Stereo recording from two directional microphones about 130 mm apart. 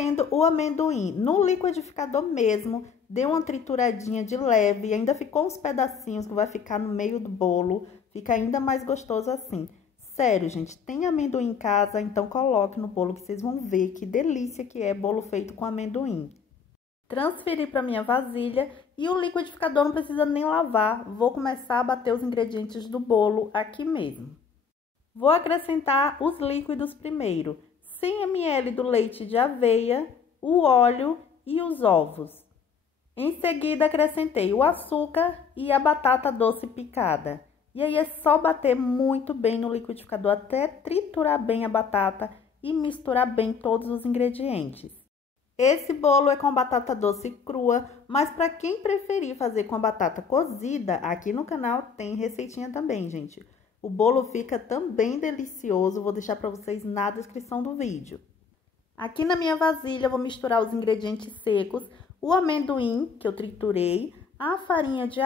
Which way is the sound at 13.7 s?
75° left (ahead or behind).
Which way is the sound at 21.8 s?
35° left (ahead or behind).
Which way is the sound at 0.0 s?
55° left (ahead or behind).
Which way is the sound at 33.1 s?
50° left (ahead or behind).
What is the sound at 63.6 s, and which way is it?
Speech, 50° left (ahead or behind).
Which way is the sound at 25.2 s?
45° left (ahead or behind).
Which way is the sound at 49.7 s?
70° left (ahead or behind).